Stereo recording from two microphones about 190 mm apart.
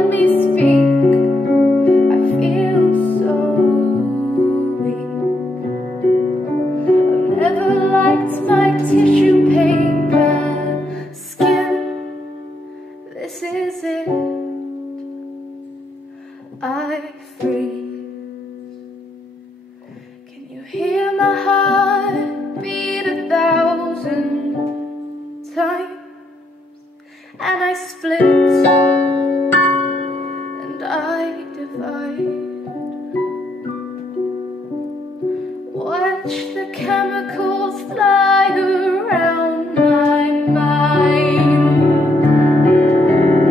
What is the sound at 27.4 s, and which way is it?
Music, centre (ahead or behind).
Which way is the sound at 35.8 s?
Centre (ahead or behind).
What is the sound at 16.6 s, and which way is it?
Music, centre (ahead or behind).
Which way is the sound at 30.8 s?
Centre (ahead or behind).